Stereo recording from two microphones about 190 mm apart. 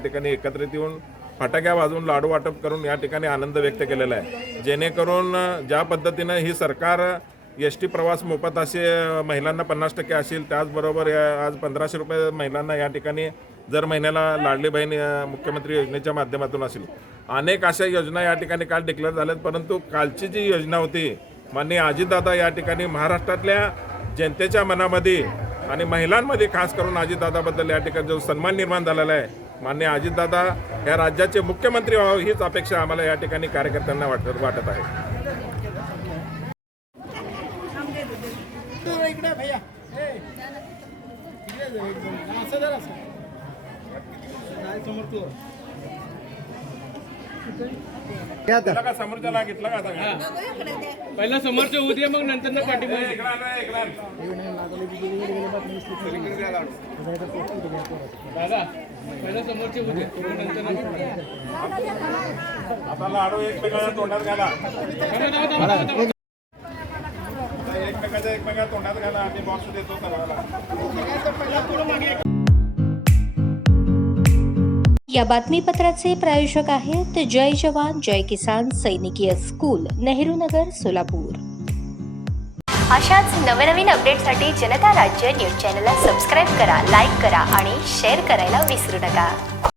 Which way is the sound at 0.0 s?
5° left (ahead or behind).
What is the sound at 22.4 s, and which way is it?
A man's voice, 5° left (ahead or behind).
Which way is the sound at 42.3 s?
70° left (ahead or behind).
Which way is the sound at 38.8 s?
45° left (ahead or behind).